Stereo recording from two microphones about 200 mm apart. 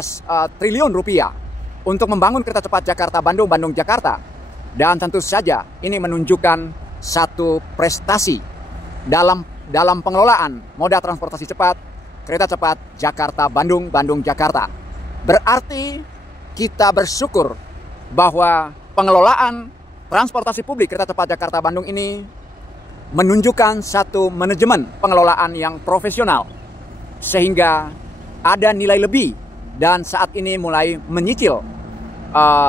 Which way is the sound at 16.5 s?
15° left (ahead or behind).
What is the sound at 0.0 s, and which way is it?
Speech, 15° left (ahead or behind).